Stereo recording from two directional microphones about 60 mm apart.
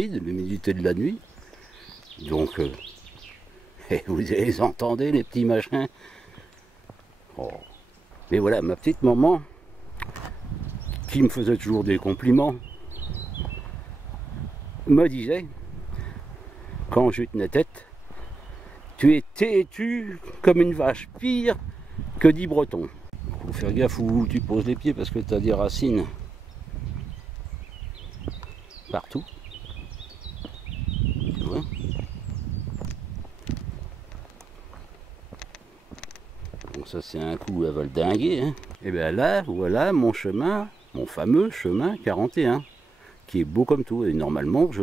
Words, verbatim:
l'humidité de la nuit. Donc, euh, et vous les entendez, les petits machins. Oh. Mais voilà, ma petite maman, qui me faisait toujours des compliments, me disait, quand je tenais tête, tu es têtu comme une vache, pire que dit Breton. Il faut faire gaffe où tu poses les pieds parce que tu as des racines partout. Tu vois ? Donc ça c'est un coup à valdinguer. Hein. Et bien là, voilà mon chemin, mon fameux chemin quarante et un, qui est beau comme tout. Et normalement, je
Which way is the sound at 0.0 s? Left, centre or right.
Centre.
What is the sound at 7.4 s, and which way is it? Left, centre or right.
Speech, centre.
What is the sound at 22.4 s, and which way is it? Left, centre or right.
Speech, centre.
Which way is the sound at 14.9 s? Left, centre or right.
Left.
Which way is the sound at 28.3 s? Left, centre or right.
Right.